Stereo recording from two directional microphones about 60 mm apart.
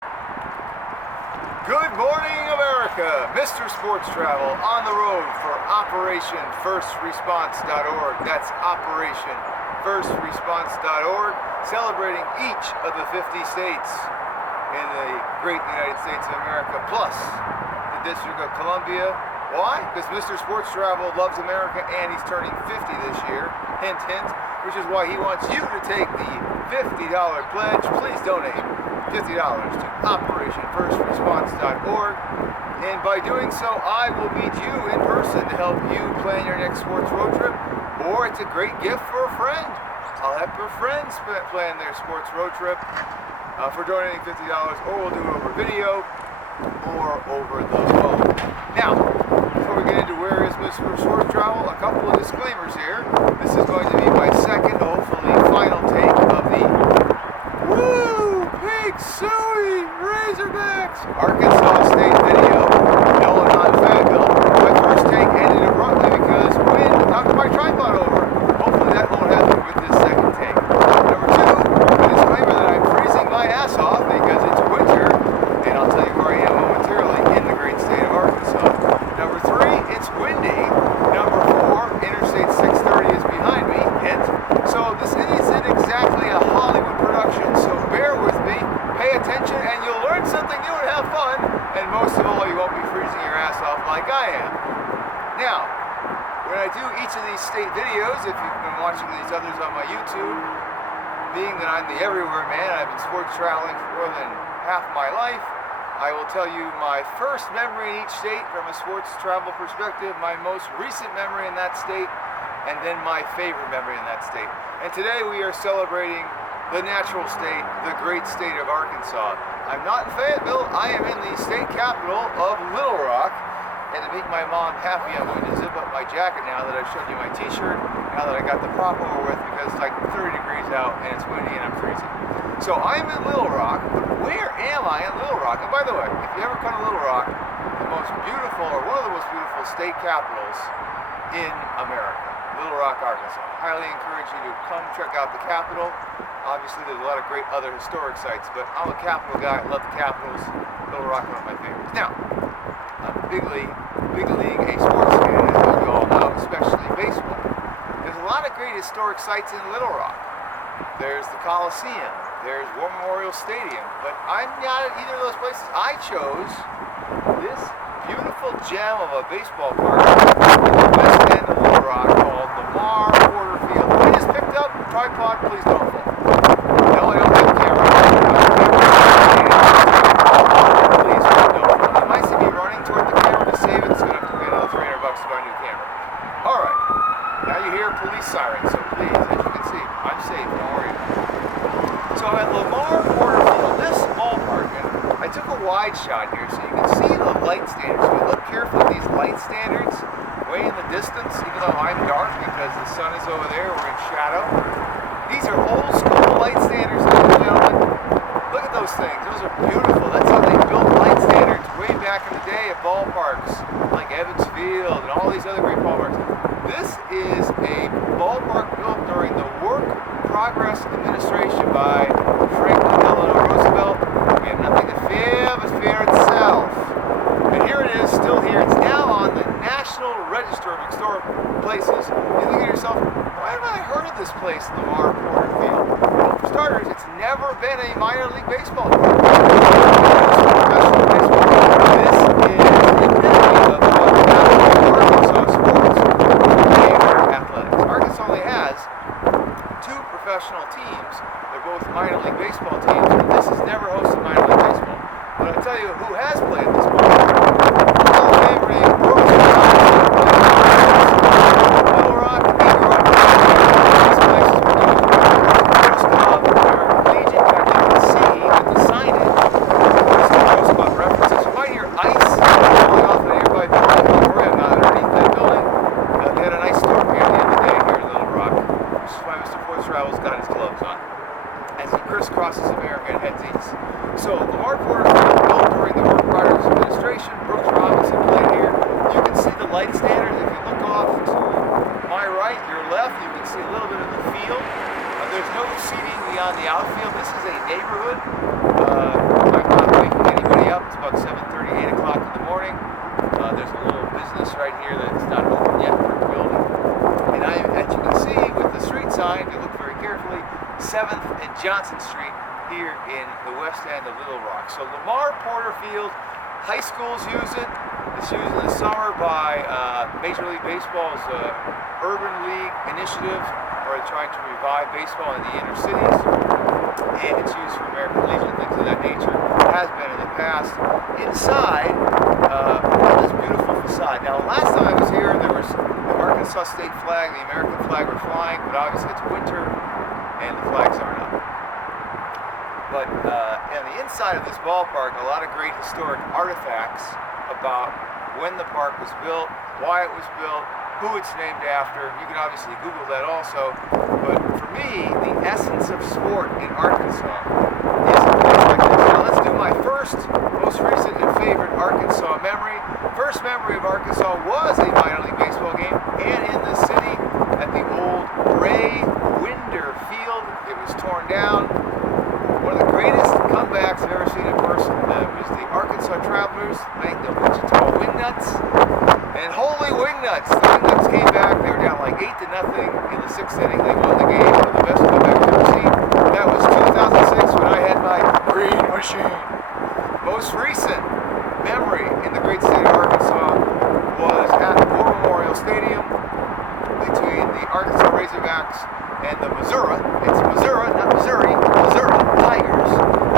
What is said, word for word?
Good morning, America. Mister Sports Travel on the road for Operation First Response dot org. That's Operation First Response dot org, celebrating each of the fifty states in the great United States of America, plus the District of Columbia. Why? Because Mister Sports Travel loves America and he's turning fifty this year. Hint, hint. Which is why he wants you to take the fifty dollar pledge. Please donate fifty dollars to Operation First Response dot org. And by doing so, I will meet you in person to help you plan your next sports road trip. Or it's a great gift for a friend. I'll help your friends plan their sports road trip uh, for donating fifty dollars, or we'll do it over video or over the phone. Now, before we get into where is Mister Sports Travel, a couple of disclaimers here. This is going to be my second, hopefully final take of the Woo! Pig Suey Razorbacks Arkansas State video. No, I'm not Fayetteville. My first take ended abruptly because wind knocked my tripod over. Hopefully that won't happen with this second take. Number two, a disclaimer that I'm freezing my ass off because it's winter, and I'll tell you where I am momentarily in the great state of Arkansas. Number three, it's windy. Number four, Interstate six thirty is behind me, hint. So this isn't exactly a Hollywood production, so bear with me, pay attention, and you'll learn something new and have fun, and most of all, you won't be freezing your ass off like I am. Now, when I do each of these state videos, if you've been watching these others on my YouTube, being that I'm the everywhere man, I've been sports traveling for more than half my life, I will tell you my first memory in each state from a sports travel perspective, my most recent memory in that state, and then my favorite memory in that state. And today we are celebrating the natural state, the great state of Arkansas. I'm not in Fayetteville, I am in the state capital of Little Rock. And to make my mom happy, I'm going to zip up my jacket now that I've showed you my t-shirt, now that I got the prop over with, because it's like thirty degrees out and it's windy and I'm freezing. So I'm in Little Rock, but where am I in Little Rock? And by the way, if you ever come to Little Rock, the most beautiful, or one of the most beautiful state capitals in America, Little Rock, Arkansas. Highly encourage you to come check out the Capitol. Obviously there's a lot of great other historic sites, but I'm a Capitol guy, I love the Capitals. Little Rock, one of my favorites. Now, I'm big league, big league, a sports fan, as you all know, especially baseball. There's a lot of great historic sites in Little Rock. There's the Coliseum, there's War Memorial Stadium, but I'm not at either of those places. I chose this beautiful gem of a baseball park in the west end of Little Rock called Lamar Porter Field. I just picked up the tripod, please don't fall. No, I don't have a camera. Please don't fall. You might see me running toward the camera to save it. It's going to be another three hundred bucks to buy a new camera. Alright, now you hear police sirens, so please, as you can see, I'm safe, don't worry. So I'm at Lamar Porter Field, this ballpark, and I took a wide shot here so you can see the light standards. If you look carefully at these light standards, way in the distance, even though I'm dark because the sun is over there, we're in shadow. These are old school light standers, ladies and gentlemen. Look at those things. Those are beautiful. That's how they built light standards way back in the day at ballparks like Evans Field and all these other great ballparks. This is a ballpark built during the Work Progress Administration by Franklin Delano Roosevelt. We have nothing to fear but fear itself. And here it is, still here. It's now on the National Register of Historic Places. You think to yourself, why haven't I heard of this place, LeVar Porter Field? Well, for starters, it's never been a minor league baseball team. Professional baseball. This is the epitome of Arkansas sports. Athletics. Arkansas only has two professional teams. They're both minor league baseball teams, and this has never hosted minor league baseball. But I'll tell you who has played this ball. Hall of Famer named Brooks Little Rock, Eagle Rock. These places were used most of their Legion back in the sea with the signage. There's some Coast Club references. You might hear ice going off in a nearby building. Don't worry, I'm not underneath that building. Uh, they had a nice storm here the other day here in Little Rock, which is why Mister Force Travels got his gloves on as he crisscrosses America and heads east. So, LeVar Porter Field built during the Work Progress Administration. Brooks Robinson played here. You can see the light standards. If you look off to my right, your left, you can see a little bit of the field. Uh, there's no seating beyond the outfield. This is a neighborhood. Uh, I'm not waking anybody up. It's about seven thirty, eight o'clock in the morning. Uh, there's a little business right here that's not open yet for the building. And I, as you can see with the street sign, if you look very carefully, seventh and Johnson Street here in the west end of Little Rock. So LeVar Porter Field, high schools use it. It's used in the summer by uh, Major League Baseball's uh, Urban League initiative, where they're trying to revive baseball in the inner cities. And it's used for American Legion, things of that nature. It has been in the past. Inside, uh, this beautiful facade. Now, last time I was here, there was the Arkansas state flag, the American flag were flying, but obviously it's winter and the flags aren't up. But uh, on the inside of this ballpark, a lot of great historic artifacts about when the park was built, why it was built, who it's named after. You can obviously Google that also. But for me, the essence of sport in Arkansas is a place like this. Now let's do my first, most recent and favorite Arkansas memory. First memory of Arkansas was a minor league baseball game, and in the city at the old Ray Winder Field. It was torn down. One of the greatest comebacks I've ever seen in person uh, was the Arkansas Travelers, I think the Wichita Wingnuts. And holy Wingnuts! The Wingnuts came back. They were down like eight to nothing in the sixth inning. They won the game. One of the best comebacks I've ever seen. That was two thousand six when I had my green machine. Most recent memory in the great state of Arkansas was at War Memorial Stadium between the Arkansas Razorbacks and the Missouri, it's Missouri, not Missouri, Missouri Tigers.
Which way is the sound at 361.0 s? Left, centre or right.
Right.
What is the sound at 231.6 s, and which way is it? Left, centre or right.
Speech, right.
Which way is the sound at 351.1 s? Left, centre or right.
Right.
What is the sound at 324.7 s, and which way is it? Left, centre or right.
Speech, right.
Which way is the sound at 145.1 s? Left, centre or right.
Right.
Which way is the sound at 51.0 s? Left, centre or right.
Right.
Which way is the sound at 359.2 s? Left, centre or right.
Right.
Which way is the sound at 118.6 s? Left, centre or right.
Right.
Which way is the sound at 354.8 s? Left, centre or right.
Right.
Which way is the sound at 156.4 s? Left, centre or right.
Right.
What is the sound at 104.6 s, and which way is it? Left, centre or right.
Speech, right.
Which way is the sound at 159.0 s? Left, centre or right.
Right.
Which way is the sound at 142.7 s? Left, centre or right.
Right.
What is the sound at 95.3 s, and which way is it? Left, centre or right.
Speech, right.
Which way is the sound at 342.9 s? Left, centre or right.
Right.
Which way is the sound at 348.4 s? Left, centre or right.
Right.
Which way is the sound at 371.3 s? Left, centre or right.
Right.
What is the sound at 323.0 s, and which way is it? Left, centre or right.
Speech, right.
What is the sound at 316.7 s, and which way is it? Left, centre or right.
Speech, right.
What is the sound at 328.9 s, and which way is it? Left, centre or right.
Speech, right.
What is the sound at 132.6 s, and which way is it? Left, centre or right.
Speech, right.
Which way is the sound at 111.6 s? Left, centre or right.
Right.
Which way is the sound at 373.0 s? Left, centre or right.
Right.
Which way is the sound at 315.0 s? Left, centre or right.
Right.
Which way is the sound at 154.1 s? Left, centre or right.
Right.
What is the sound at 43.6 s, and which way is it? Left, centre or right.
Speech, right.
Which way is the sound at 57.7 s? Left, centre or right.
Right.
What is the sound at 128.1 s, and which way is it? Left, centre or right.
Speech, right.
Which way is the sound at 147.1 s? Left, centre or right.
Right.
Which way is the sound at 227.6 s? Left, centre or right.
Right.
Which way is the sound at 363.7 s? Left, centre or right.
Right.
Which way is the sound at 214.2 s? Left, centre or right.
Right.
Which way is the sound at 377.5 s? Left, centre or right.
Right.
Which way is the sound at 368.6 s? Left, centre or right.
Right.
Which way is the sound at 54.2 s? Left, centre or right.
Right.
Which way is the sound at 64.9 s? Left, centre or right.
Right.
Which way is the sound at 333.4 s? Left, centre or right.
Right.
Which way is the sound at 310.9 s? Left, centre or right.
Centre.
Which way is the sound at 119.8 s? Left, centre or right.
Right.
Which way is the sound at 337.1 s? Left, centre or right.
Right.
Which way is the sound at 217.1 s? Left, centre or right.
Right.